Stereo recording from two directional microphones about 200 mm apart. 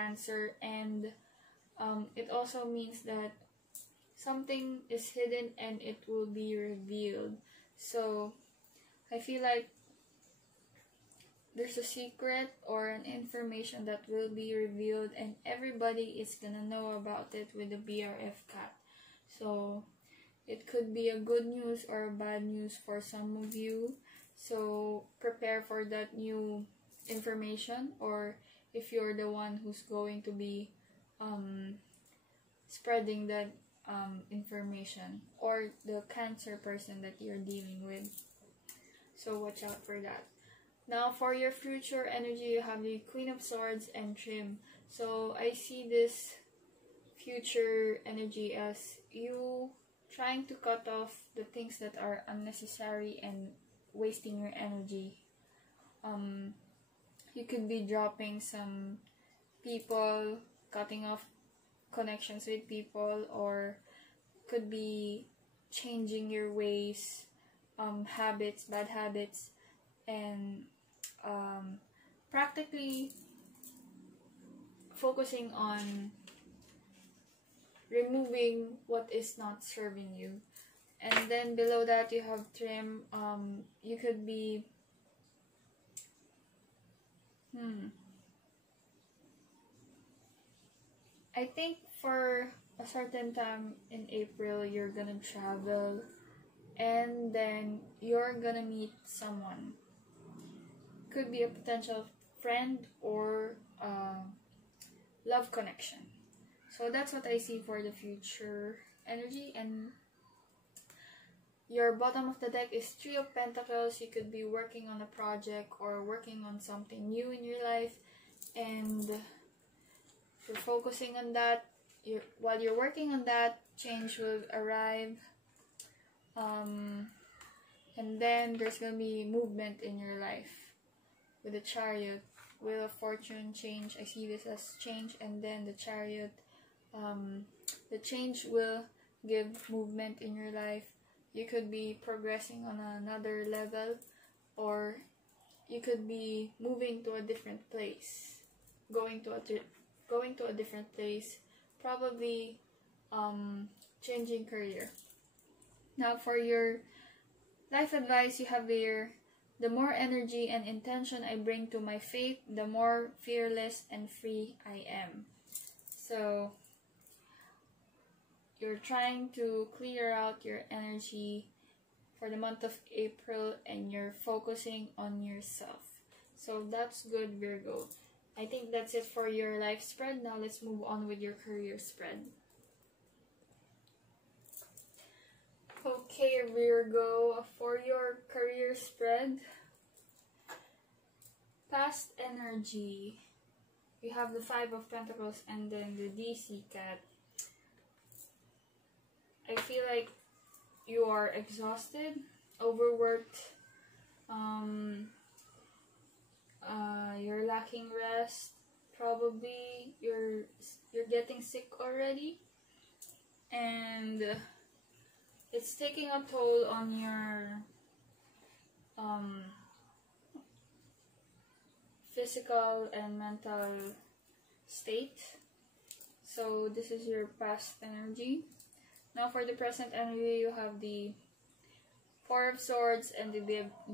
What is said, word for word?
Cancer, and um, it also means that something is hidden and it will be revealed. So I feel like there's a secret or an information that will be revealed, and everybody is gonna know about it with the B R F cat. So it could be a good news or a bad news for some of you. So prepare for that new information, or if you're the one who's going to be um, spreading that um, information, or the Cancer person that you're dealing with. So watch out for that. Now for your future energy, you have the Queen of Swords and Trim. So I see this future energy as you trying to cut off the things that are unnecessary and wasting your energy. Um, you could be dropping some people, cutting off connections with people, or could be changing your ways, um, habits, bad habits, and um, practically focusing on removing what is not serving you. And then below that you have Trim. Um, you could be hmm I think for a certain time in April you're gonna travel, and then you're gonna meet someone. Could be a potential friend or uh, love connection. So that's what I see for the future energy. And your bottom of the deck is Three of Pentacles. You could be working on a project or working on something new in your life, and if you're focusing on that, you're, while you're working on that, change will arrive. Um, and then there's going to be movement in your life. With the Chariot, Wheel of Fortune, change. I see this as change, and then the Chariot. Um, the change will give movement in your life. You could be progressing on another level, or you could be moving to a different place, going to a going to a different place, probably um, changing career. Now for your life advice, you have here: the more energy and intention I bring to my faith, the more fearless and free I am. So you're trying to clear out your energy for the month of April, and you're focusing on yourself. So that's good, Virgo. I think that's it for your life spread. Now let's move on with your career spread. Okay, Virgo, for your career spread, past energy, you have the Five of Pentacles and then the D C cat. I feel like you are exhausted, overworked, um, uh, you're lacking rest, probably you're, you're getting sick already, and it's taking a toll on your um, physical and mental state. So this is your past energy. Now for the present energy, you have the Four of Swords and the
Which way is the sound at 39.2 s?
40° left (ahead or behind).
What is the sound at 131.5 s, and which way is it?
Speech, 40° left (ahead or behind).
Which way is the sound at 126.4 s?
45° left (ahead or behind).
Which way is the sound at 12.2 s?
40° left (ahead or behind).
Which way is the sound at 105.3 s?
40° left (ahead or behind).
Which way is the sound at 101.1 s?
40° left (ahead or behind).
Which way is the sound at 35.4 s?
45° left (ahead or behind).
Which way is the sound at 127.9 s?
45° left (ahead or behind).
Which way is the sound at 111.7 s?
45° left (ahead or behind).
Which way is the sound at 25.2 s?
45° left (ahead or behind).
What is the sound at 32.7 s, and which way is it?
A woman's voice, 40° left (ahead or behind).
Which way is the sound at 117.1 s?
40° left (ahead or behind).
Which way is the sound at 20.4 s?
40° left (ahead or behind).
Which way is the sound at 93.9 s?
40° left (ahead or behind).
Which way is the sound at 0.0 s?
40° left (ahead or behind).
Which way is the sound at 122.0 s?
40° left (ahead or behind).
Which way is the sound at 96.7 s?
45° left (ahead or behind).